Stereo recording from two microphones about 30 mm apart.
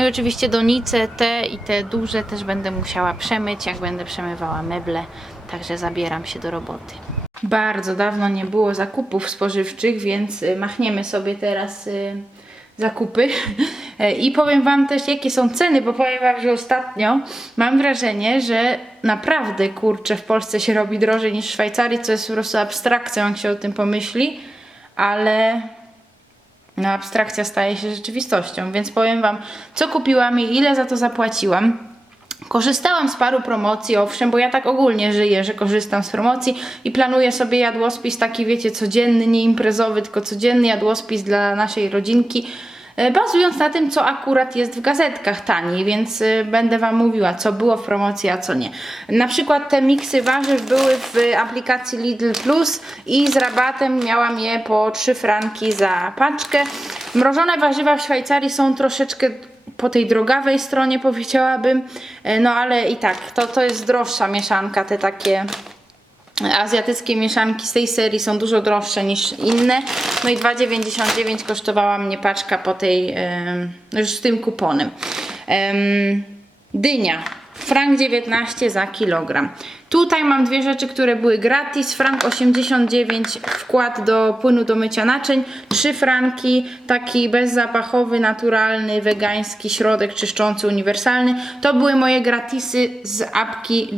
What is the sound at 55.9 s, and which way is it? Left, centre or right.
Speech, right.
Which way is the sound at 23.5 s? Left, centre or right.
Centre.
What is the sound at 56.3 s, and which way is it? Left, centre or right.
Speech, centre.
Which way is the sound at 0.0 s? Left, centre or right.
Centre.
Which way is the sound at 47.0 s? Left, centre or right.
Right.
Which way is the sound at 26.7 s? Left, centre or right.
Centre.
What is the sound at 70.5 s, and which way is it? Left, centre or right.
Speech, centre.